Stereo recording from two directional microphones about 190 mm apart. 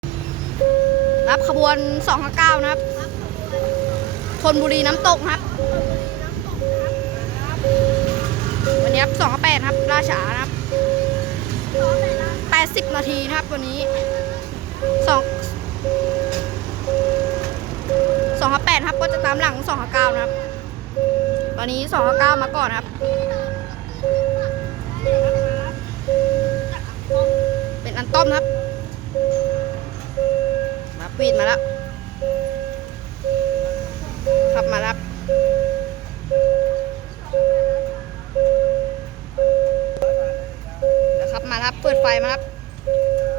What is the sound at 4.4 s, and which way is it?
Speech, 10° right (ahead or behind).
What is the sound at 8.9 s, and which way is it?
Speech, 15° right (ahead or behind).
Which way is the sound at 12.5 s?
15° right (ahead or behind).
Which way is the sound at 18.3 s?
10° right (ahead or behind).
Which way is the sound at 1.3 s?
10° right (ahead or behind).